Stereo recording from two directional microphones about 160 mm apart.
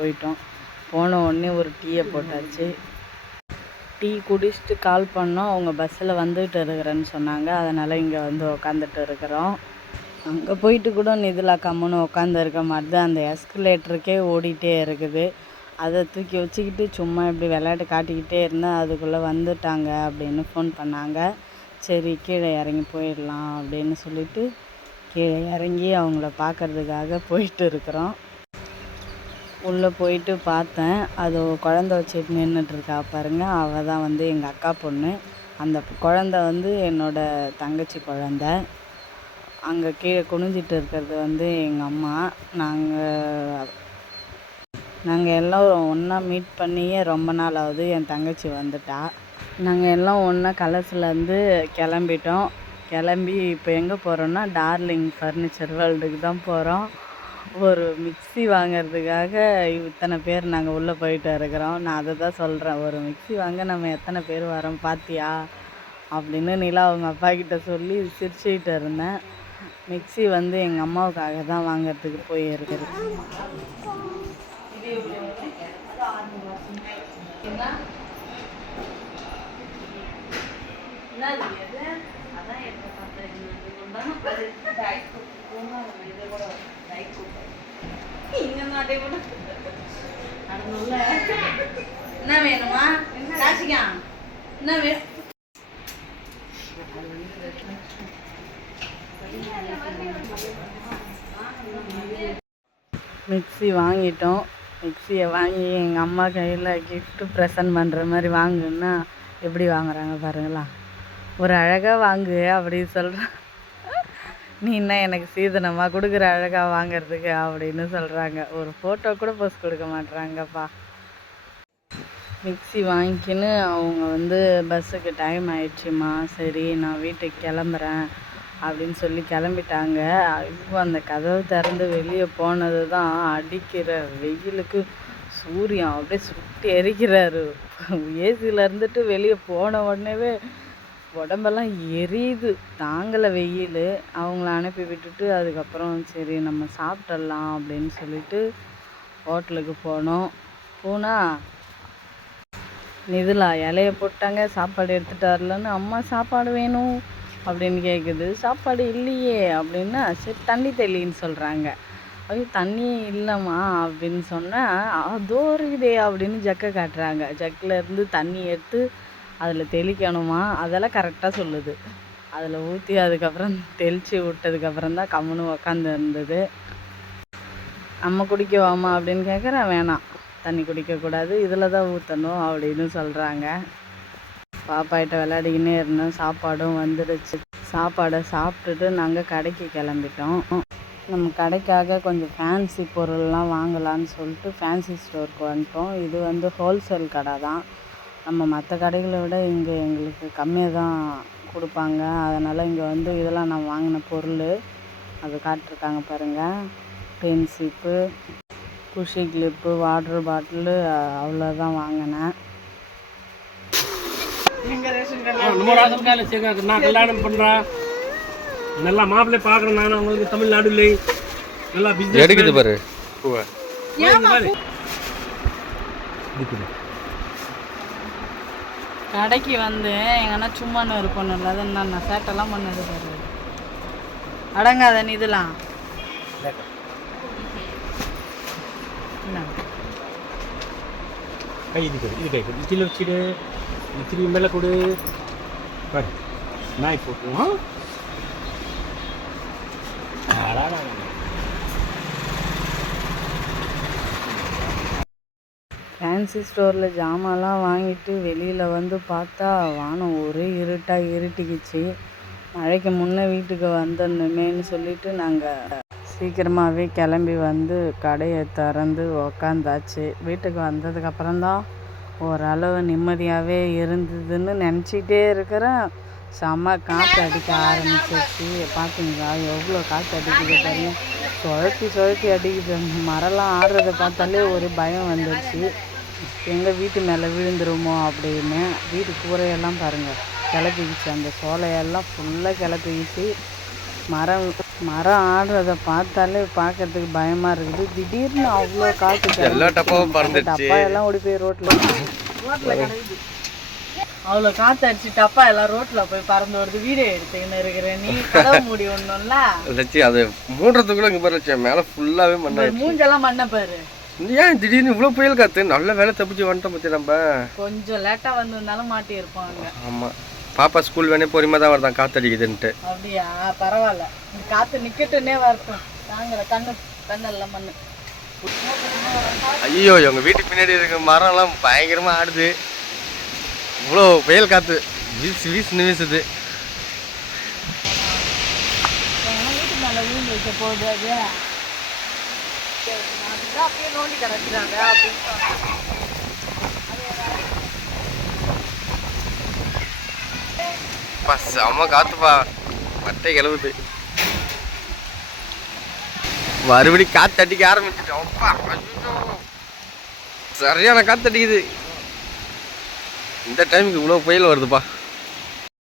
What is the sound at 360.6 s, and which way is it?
Speech, centre (ahead or behind).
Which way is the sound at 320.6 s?
5° right (ahead or behind).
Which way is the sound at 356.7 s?
5° left (ahead or behind).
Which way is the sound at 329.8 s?
10° left (ahead or behind).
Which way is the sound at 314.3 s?
5° right (ahead or behind).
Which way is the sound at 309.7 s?
5° right (ahead or behind).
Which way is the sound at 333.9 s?
5° left (ahead or behind).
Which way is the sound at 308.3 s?
10° right (ahead or behind).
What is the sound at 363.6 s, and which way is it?
Speech, 5° left (ahead or behind).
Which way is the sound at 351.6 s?
5° left (ahead or behind).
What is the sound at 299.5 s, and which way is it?
Speech, centre (ahead or behind).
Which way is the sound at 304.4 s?
30° right (ahead or behind).